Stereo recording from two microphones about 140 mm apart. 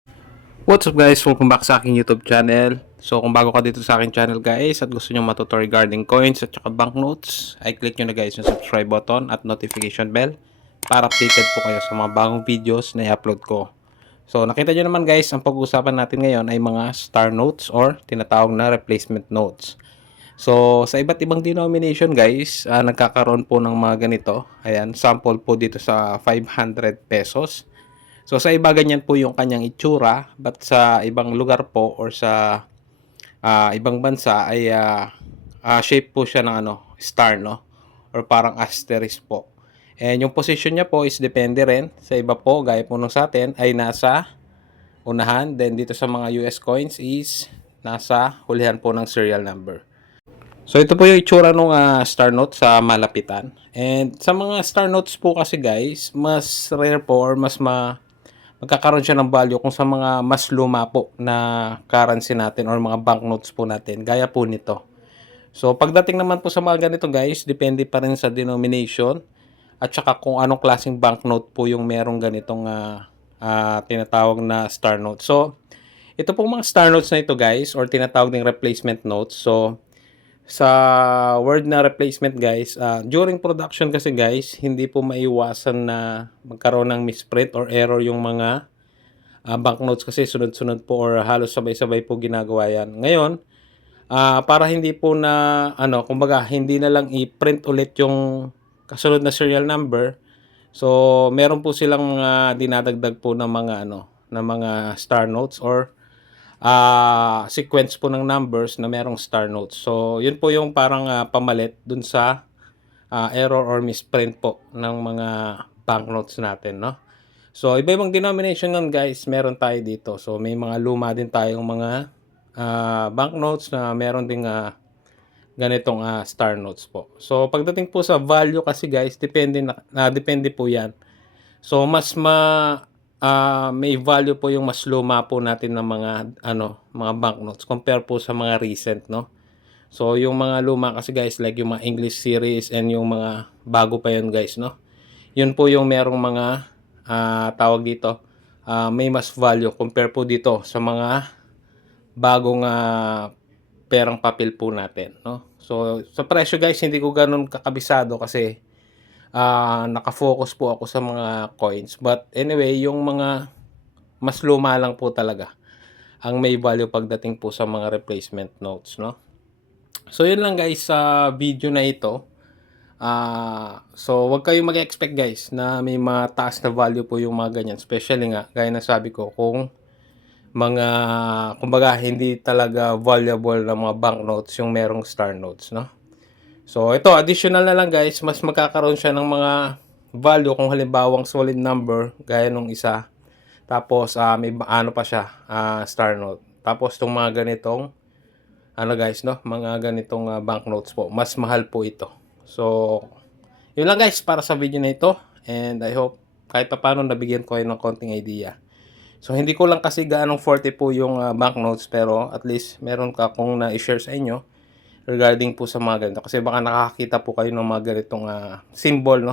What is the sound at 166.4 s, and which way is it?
Speech, 35° left (ahead or behind).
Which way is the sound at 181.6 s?
25° left (ahead or behind).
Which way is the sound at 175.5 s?
30° left (ahead or behind).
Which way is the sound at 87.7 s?
40° left (ahead or behind).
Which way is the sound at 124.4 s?
30° left (ahead or behind).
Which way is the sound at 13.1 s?
65° left (ahead or behind).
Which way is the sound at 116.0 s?
25° left (ahead or behind).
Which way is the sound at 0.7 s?
90° left.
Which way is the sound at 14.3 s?
50° left (ahead or behind).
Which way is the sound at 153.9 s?
35° left (ahead or behind).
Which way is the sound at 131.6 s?
35° left (ahead or behind).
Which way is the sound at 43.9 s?
45° left (ahead or behind).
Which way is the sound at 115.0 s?
40° left (ahead or behind).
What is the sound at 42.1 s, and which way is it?
Speech, 40° left (ahead or behind).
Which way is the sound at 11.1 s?
Centre (ahead or behind).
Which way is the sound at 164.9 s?
25° left (ahead or behind).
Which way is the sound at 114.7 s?
25° left (ahead or behind).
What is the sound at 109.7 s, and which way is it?
Speech, 35° left (ahead or behind).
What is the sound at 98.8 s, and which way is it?
Speech, 40° left (ahead or behind).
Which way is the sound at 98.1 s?
25° left (ahead or behind).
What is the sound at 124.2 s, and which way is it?
Speech, 20° left (ahead or behind).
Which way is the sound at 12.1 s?
45° left (ahead or behind).